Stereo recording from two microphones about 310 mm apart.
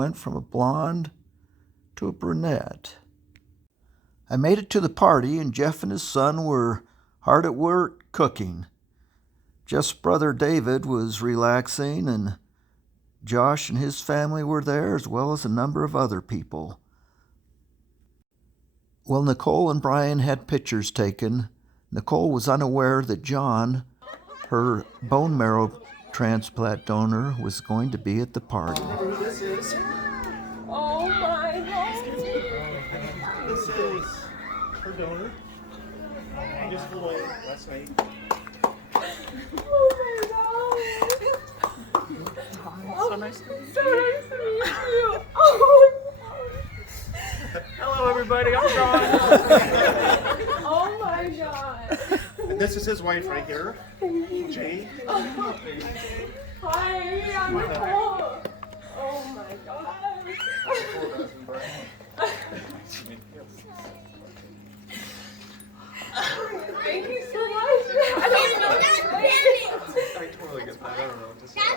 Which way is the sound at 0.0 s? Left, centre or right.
Centre.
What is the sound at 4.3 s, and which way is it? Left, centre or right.
Speech, centre.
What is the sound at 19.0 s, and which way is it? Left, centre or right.
Speech, centre.